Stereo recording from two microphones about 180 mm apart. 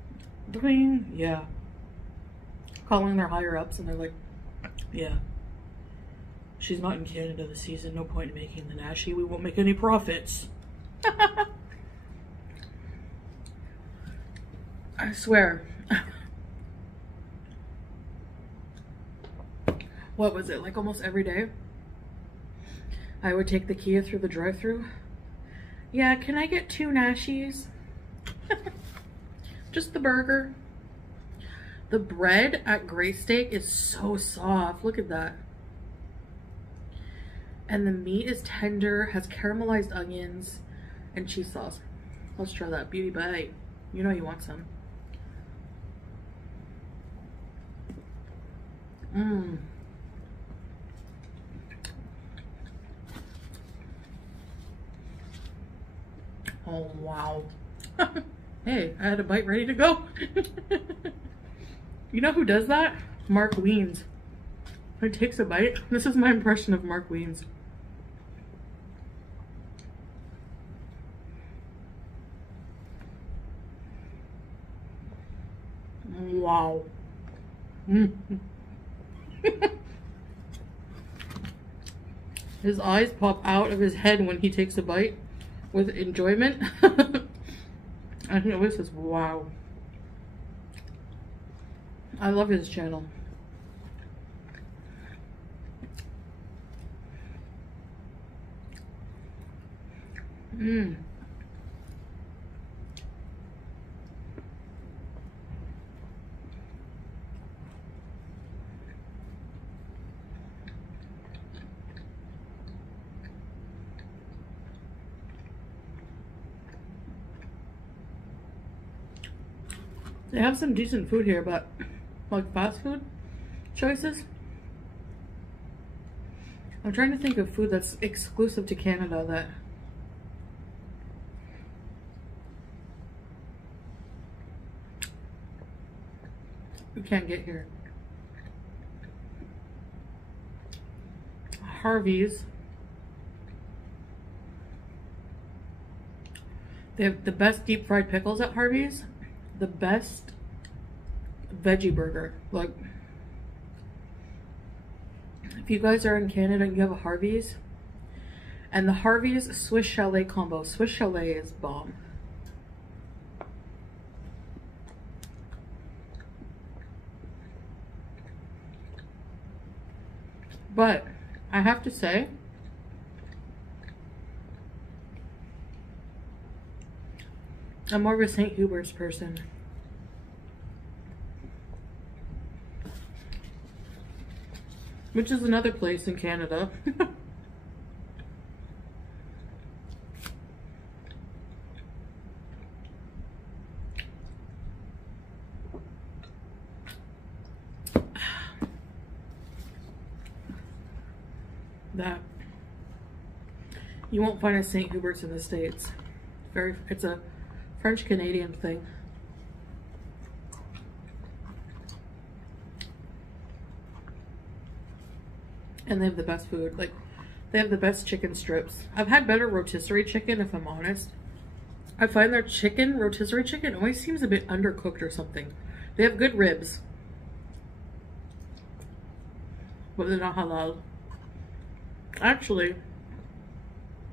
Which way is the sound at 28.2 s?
5° right (ahead or behind).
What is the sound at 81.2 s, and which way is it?
A woman's voice, 5° right (ahead or behind).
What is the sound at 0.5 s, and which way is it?
Speech, 10° right (ahead or behind).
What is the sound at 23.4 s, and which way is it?
A woman's voice, 10° right (ahead or behind).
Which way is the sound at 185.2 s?
10° right (ahead or behind).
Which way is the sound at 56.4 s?
15° right (ahead or behind).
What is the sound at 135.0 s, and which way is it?
Scissors, 10° right (ahead or behind).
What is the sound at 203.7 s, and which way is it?
A woman's voice, 10° right (ahead or behind).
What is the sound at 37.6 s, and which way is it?
A woman's voice, 5° right (ahead or behind).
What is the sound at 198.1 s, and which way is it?
Gasp, 10° right (ahead or behind).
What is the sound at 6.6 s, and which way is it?
Speech, 10° right (ahead or behind).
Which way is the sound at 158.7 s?
10° right (ahead or behind).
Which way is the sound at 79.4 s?
5° right (ahead or behind).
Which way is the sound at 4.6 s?
10° right (ahead or behind).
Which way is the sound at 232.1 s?
10° right (ahead or behind).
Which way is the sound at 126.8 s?
10° right (ahead or behind).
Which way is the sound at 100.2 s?
10° right (ahead or behind).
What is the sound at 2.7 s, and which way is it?
Speech, 10° right (ahead or behind).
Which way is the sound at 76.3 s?
10° right (ahead or behind).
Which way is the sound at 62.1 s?
10° right (ahead or behind).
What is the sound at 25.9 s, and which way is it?
A woman's voice, 10° right (ahead or behind).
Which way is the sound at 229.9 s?
10° right (ahead or behind).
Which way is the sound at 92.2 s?
10° right (ahead or behind).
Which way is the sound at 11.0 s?
10° right (ahead or behind).